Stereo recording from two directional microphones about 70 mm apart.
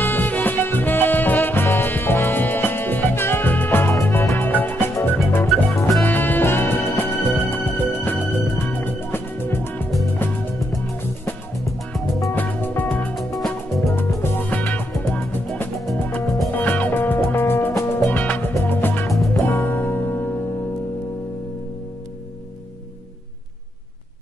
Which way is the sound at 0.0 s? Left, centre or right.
Left.